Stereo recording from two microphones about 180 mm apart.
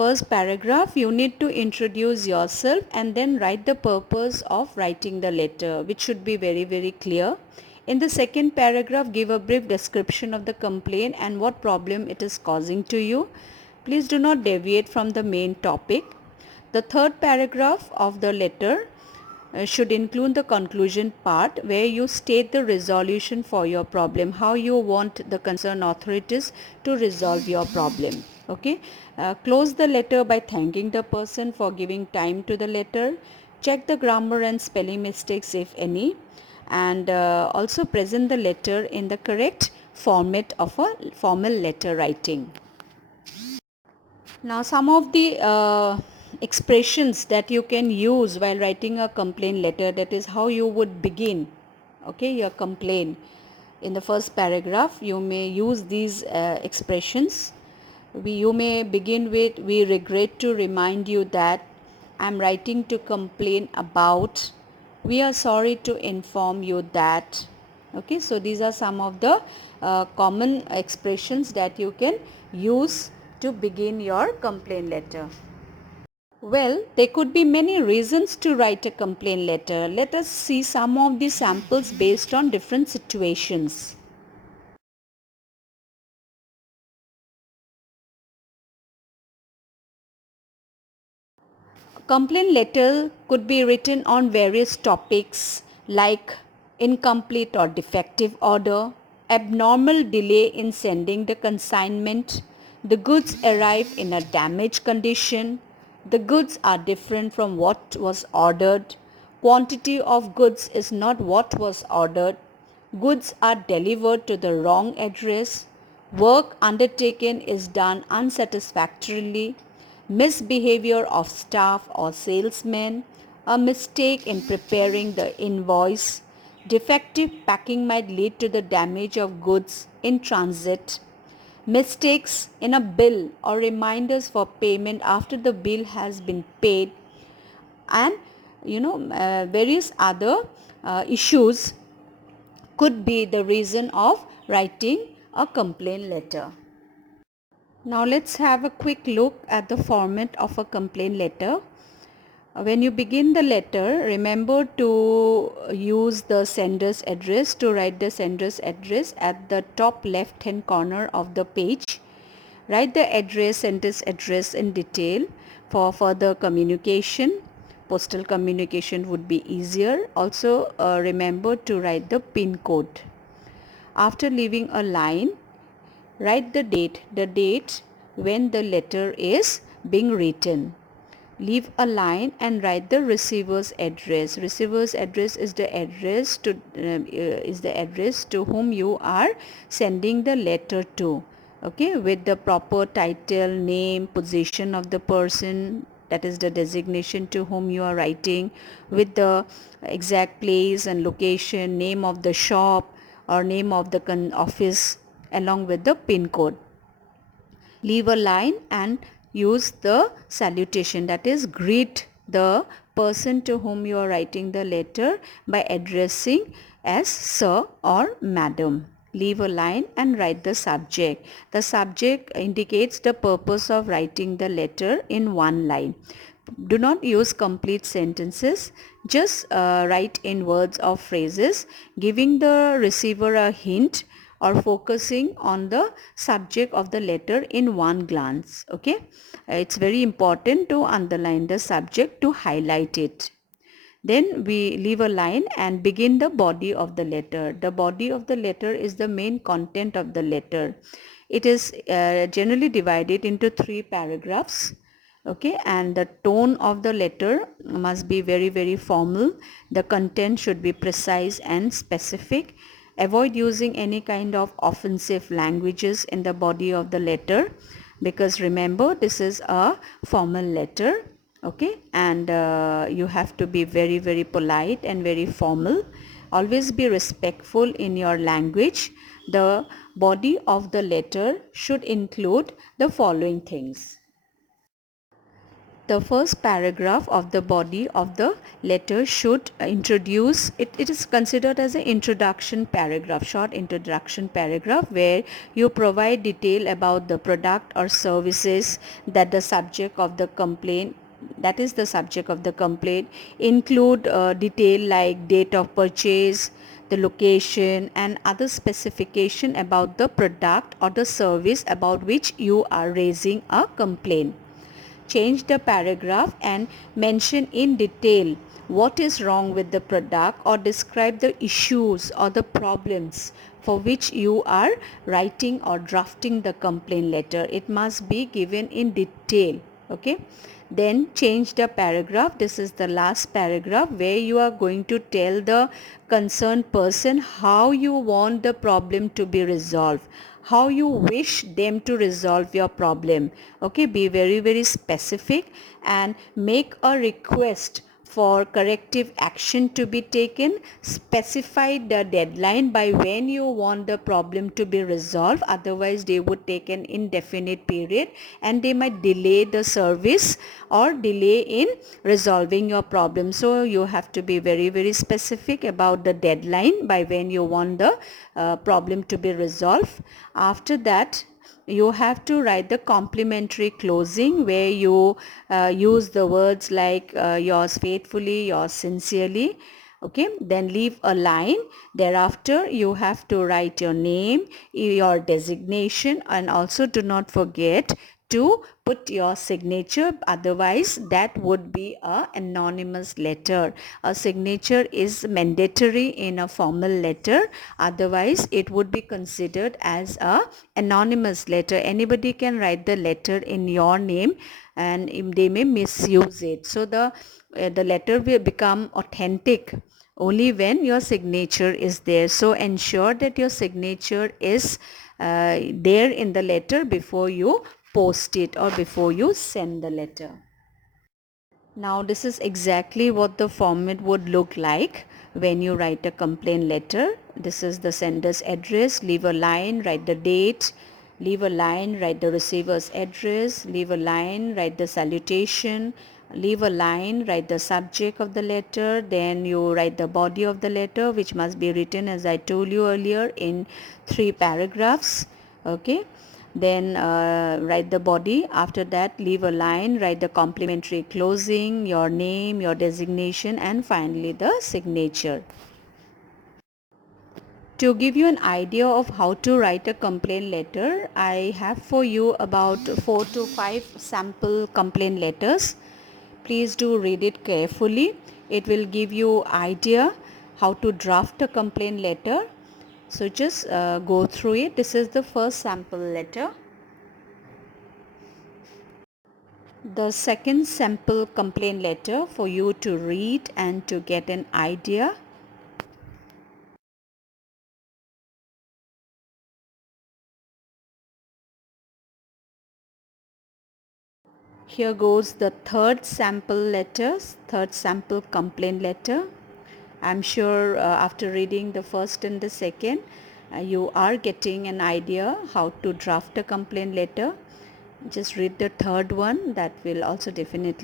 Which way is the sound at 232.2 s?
40° left (ahead or behind).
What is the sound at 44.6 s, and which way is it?
A woman's voice, 20° left (ahead or behind).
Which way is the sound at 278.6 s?
45° left (ahead or behind).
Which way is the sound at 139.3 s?
30° left (ahead or behind).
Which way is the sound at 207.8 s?
35° left (ahead or behind).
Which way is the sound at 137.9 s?
25° left (ahead or behind).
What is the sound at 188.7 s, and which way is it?
A woman's voice, 30° left (ahead or behind).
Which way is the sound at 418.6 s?
60° left (ahead or behind).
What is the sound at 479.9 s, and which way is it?
A woman's voice, 30° left (ahead or behind).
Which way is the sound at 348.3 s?
35° left (ahead or behind).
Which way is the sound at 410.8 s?
55° left (ahead or behind).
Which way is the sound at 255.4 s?
35° left (ahead or behind).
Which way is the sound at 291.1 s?
40° left (ahead or behind).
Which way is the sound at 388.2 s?
45° left (ahead or behind).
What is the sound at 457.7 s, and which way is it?
A woman's voice, 45° left (ahead or behind).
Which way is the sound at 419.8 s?
10° right (ahead or behind).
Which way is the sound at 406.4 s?
50° left (ahead or behind).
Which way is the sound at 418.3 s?
40° left (ahead or behind).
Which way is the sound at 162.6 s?
30° left (ahead or behind).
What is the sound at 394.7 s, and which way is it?
Speech, 45° left (ahead or behind).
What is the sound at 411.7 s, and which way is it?
Speech, 40° left (ahead or behind).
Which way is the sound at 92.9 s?
35° left (ahead or behind).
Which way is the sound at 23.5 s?
35° left (ahead or behind).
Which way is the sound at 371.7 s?
35° left (ahead or behind).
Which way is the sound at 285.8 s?
30° left (ahead or behind).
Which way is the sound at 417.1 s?
65° left (ahead or behind).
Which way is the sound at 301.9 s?
35° left (ahead or behind).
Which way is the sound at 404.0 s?
40° left (ahead or behind).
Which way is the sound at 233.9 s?
40° left (ahead or behind).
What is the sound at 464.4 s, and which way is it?
Speech, 40° left (ahead or behind).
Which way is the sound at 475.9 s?
5° right (ahead or behind).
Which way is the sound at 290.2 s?
80° left.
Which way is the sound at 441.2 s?
40° left (ahead or behind).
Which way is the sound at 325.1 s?
35° left (ahead or behind).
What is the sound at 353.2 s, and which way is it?
A woman's voice, 55° left (ahead or behind).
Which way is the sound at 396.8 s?
35° left (ahead or behind).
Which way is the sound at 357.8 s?
40° left (ahead or behind).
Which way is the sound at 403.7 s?
70° left (ahead or behind).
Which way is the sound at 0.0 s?
35° left (ahead or behind).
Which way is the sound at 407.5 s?
40° left (ahead or behind).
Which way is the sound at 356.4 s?
35° left (ahead or behind).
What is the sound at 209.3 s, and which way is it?
A woman's voice, 40° left (ahead or behind).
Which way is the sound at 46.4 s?
35° left (ahead or behind).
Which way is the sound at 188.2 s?
50° left (ahead or behind).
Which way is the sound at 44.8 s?
30° left (ahead or behind).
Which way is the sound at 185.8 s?
40° left (ahead or behind).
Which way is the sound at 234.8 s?
45° left (ahead or behind).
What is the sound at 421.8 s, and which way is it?
Speech, 30° left (ahead or behind).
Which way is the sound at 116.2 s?
30° left (ahead or behind).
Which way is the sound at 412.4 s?
50° left (ahead or behind).